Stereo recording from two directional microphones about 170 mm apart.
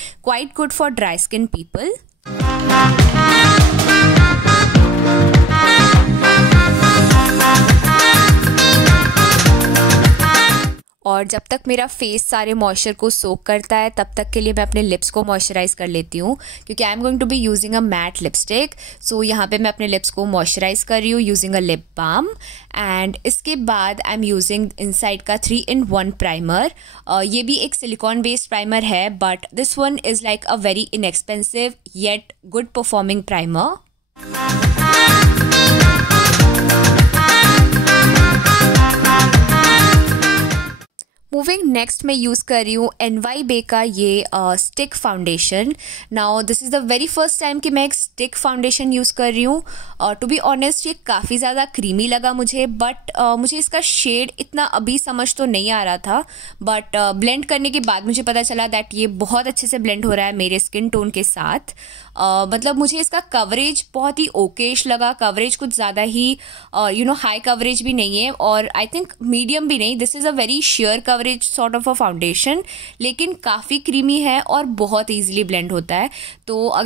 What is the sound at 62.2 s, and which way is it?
Speech, 35° right (ahead or behind).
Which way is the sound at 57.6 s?
40° right (ahead or behind).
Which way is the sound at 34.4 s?
Centre (ahead or behind).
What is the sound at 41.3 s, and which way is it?
A woman's voice, 55° right (ahead or behind).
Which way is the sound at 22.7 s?
40° right (ahead or behind).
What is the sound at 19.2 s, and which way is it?
Speech, 45° right (ahead or behind).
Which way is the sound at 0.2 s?
45° right (ahead or behind).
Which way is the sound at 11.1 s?
65° right (ahead or behind).